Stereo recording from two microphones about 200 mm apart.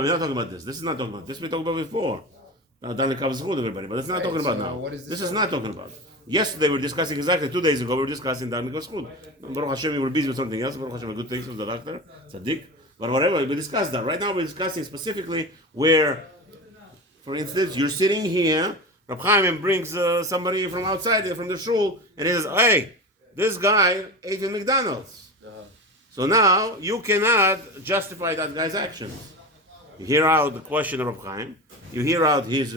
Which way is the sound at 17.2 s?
20° right (ahead or behind).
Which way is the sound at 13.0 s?
20° right (ahead or behind).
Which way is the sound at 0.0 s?
20° right (ahead or behind).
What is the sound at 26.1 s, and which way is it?
Speech, 15° right (ahead or behind).